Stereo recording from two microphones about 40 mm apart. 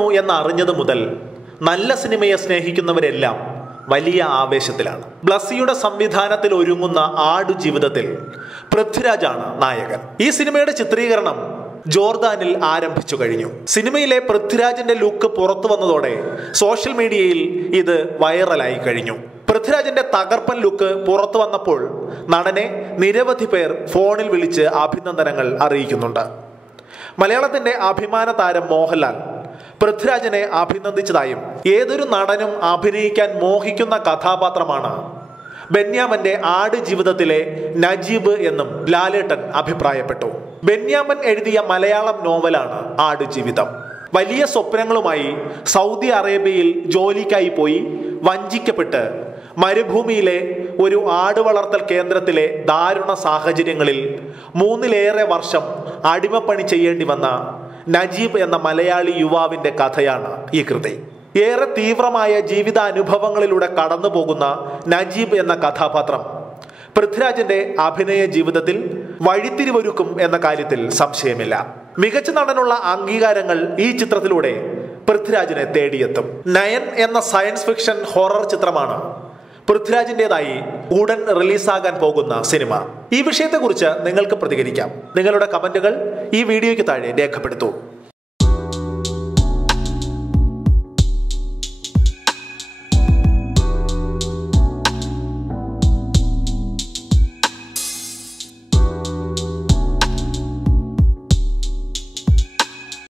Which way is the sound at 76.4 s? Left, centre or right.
Centre.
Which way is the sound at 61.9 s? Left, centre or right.
Right.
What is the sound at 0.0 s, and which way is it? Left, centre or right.
A man's voice, centre.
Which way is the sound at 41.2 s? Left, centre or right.
Centre.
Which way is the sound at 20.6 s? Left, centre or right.
Right.